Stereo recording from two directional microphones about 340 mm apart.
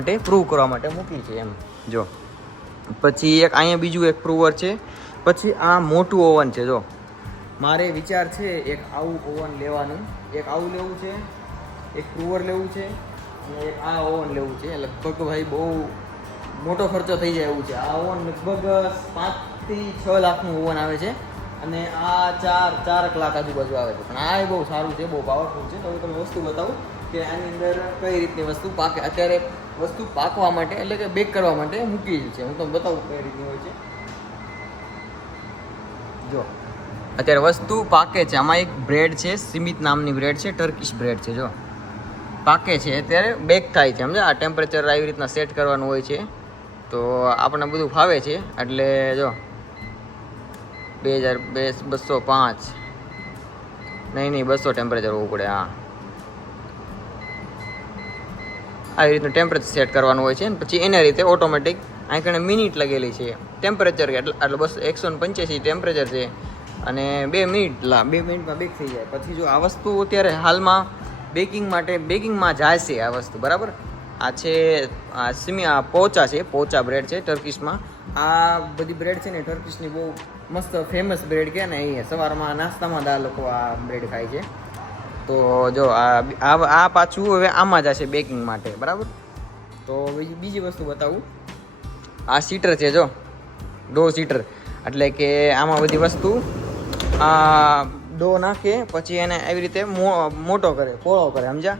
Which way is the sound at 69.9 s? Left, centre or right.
Centre.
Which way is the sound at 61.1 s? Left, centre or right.
Centre.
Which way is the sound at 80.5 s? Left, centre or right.
Centre.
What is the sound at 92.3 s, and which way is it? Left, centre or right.
A man's voice, centre.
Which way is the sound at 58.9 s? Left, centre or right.
Centre.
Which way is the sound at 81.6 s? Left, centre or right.
Centre.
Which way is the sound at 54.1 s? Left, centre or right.
Centre.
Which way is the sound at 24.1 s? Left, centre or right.
Centre.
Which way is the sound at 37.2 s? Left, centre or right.
Centre.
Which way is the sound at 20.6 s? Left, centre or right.
Centre.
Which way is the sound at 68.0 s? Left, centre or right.
Left.